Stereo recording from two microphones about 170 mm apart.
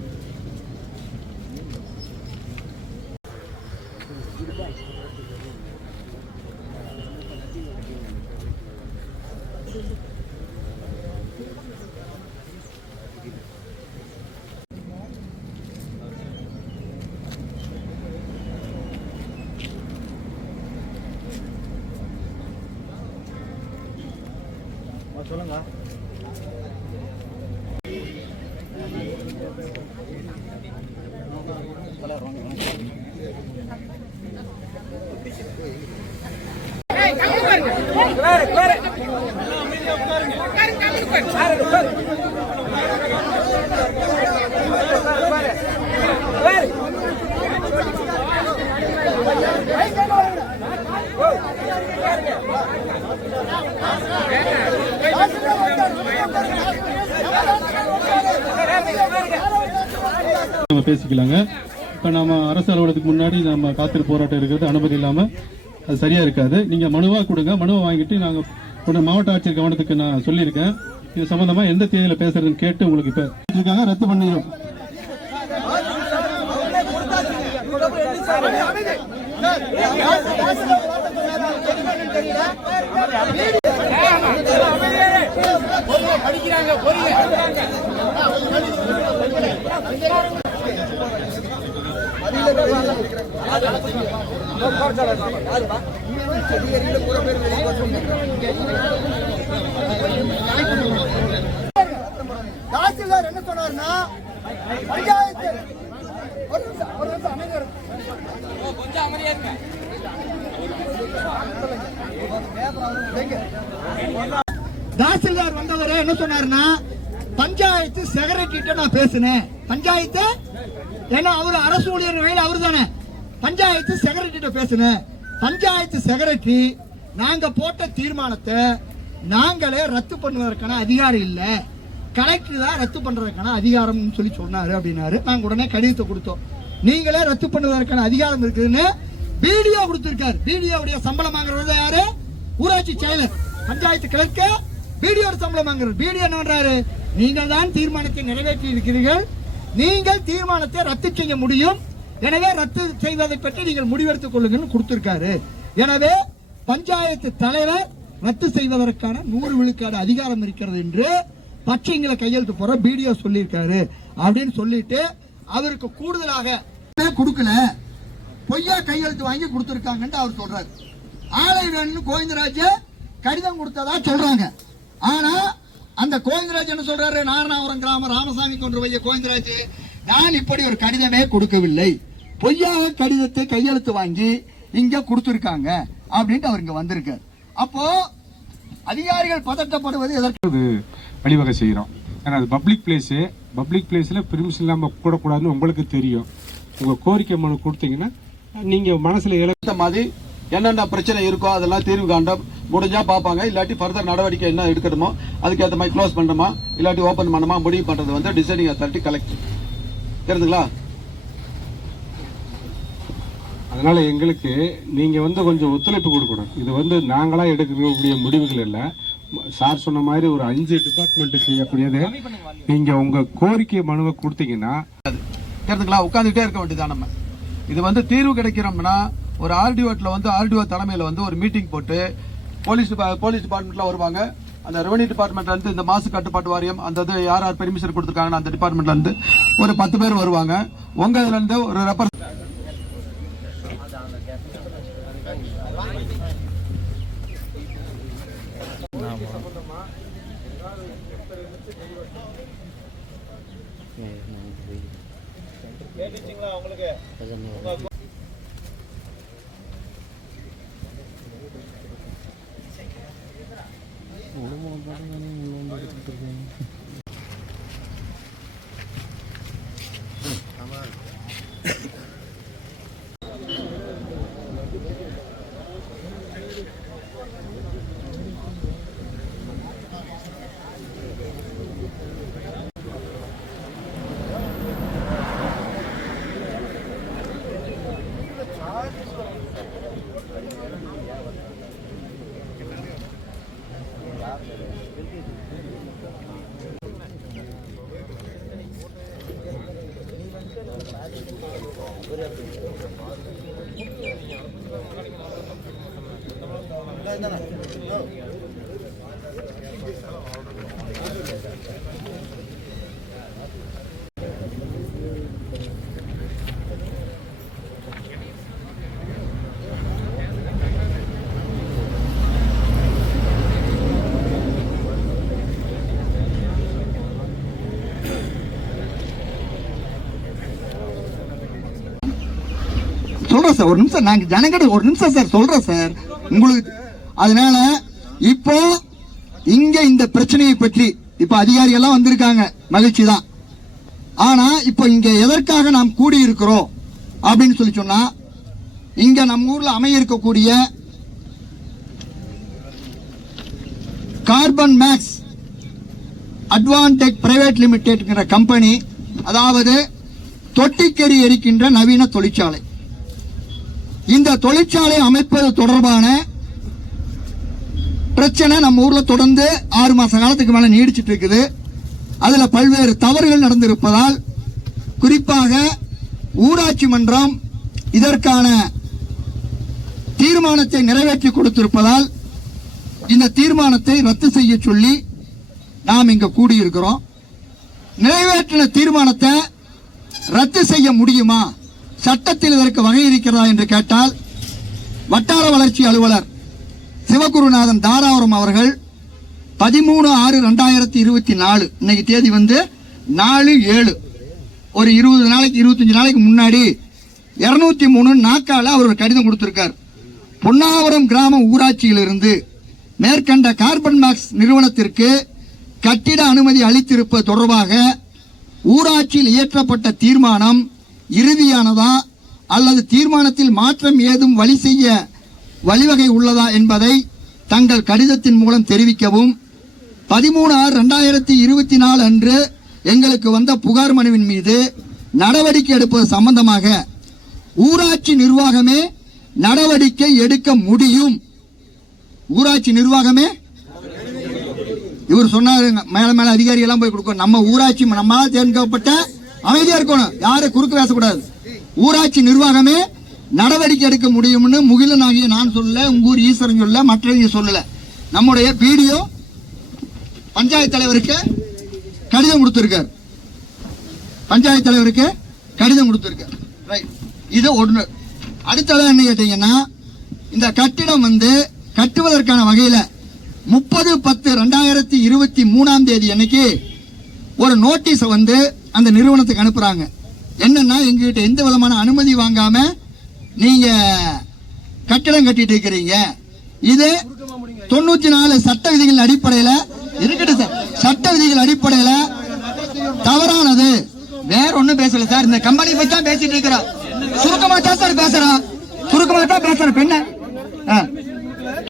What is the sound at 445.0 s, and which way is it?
A man's voice, centre (ahead or behind).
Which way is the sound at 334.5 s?
Centre (ahead or behind).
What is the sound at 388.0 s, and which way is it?
A man's voice, 5° right (ahead or behind).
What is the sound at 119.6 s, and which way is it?
Speech, 35° right (ahead or behind).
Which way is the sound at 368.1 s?
Centre (ahead or behind).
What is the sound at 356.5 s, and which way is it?
A man's voice, centre (ahead or behind).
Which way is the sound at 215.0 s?
10° right (ahead or behind).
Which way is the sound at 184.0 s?
15° right (ahead or behind).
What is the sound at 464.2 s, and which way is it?
A man's voice, centre (ahead or behind).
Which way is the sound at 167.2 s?
20° right (ahead or behind).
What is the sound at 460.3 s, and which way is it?
A man's voice, centre (ahead or behind).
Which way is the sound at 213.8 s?
10° right (ahead or behind).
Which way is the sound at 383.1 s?
Centre (ahead or behind).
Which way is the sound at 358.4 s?
Centre (ahead or behind).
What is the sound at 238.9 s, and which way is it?
Speech, 10° right (ahead or behind).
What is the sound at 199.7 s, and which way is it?
A man's voice, 5° right (ahead or behind).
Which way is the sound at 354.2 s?
Centre (ahead or behind).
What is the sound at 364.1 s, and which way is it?
A man's voice, centre (ahead or behind).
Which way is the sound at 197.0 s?
30° right (ahead or behind).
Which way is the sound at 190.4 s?
15° left (ahead or behind).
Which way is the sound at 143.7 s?
35° right (ahead or behind).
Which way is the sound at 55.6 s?
90° right.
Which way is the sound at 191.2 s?
5° left (ahead or behind).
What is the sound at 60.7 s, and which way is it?
Speech, 30° right (ahead or behind).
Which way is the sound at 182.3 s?
35° right (ahead or behind).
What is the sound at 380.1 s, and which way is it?
A man's voice, centre (ahead or behind).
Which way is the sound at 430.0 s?
5° right (ahead or behind).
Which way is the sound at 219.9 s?
20° right (ahead or behind).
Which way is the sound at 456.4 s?
5° left (ahead or behind).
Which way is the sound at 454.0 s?
5° right (ahead or behind).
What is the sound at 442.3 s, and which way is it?
A man's voice, 5° right (ahead or behind).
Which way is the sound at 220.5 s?
5° right (ahead or behind).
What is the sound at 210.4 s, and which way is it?
A man's voice, 15° right (ahead or behind).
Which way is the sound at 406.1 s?
Centre (ahead or behind).